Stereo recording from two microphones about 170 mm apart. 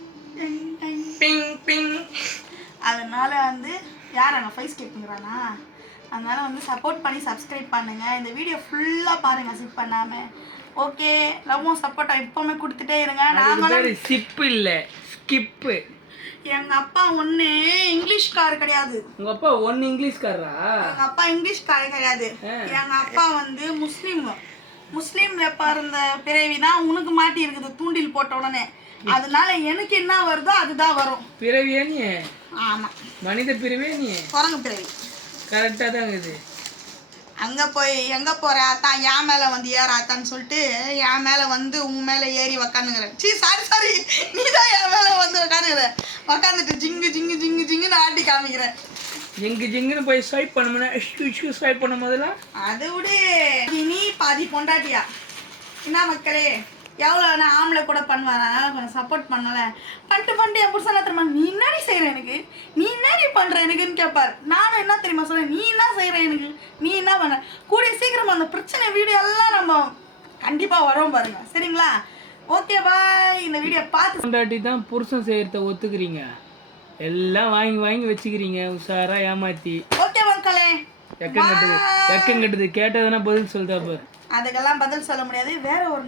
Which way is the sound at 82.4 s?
40° right (ahead or behind).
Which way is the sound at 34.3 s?
Centre (ahead or behind).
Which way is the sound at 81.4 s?
20° left (ahead or behind).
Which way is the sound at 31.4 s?
60° right (ahead or behind).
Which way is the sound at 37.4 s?
Centre (ahead or behind).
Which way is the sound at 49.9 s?
55° right (ahead or behind).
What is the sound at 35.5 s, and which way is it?
Speech, 90° right.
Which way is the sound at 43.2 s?
10° left (ahead or behind).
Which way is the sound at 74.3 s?
45° right (ahead or behind).